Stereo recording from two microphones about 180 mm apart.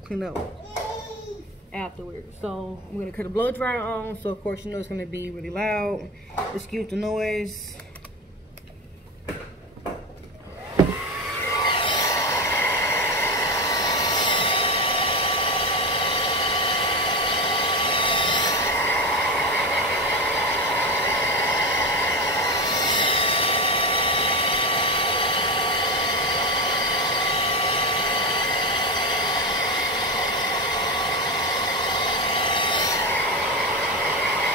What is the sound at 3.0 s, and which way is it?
Speech, 10° left (ahead or behind).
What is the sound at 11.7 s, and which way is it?
Train, 25° left (ahead or behind).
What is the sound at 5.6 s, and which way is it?
Speech, 60° right (ahead or behind).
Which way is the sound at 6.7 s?
Centre (ahead or behind).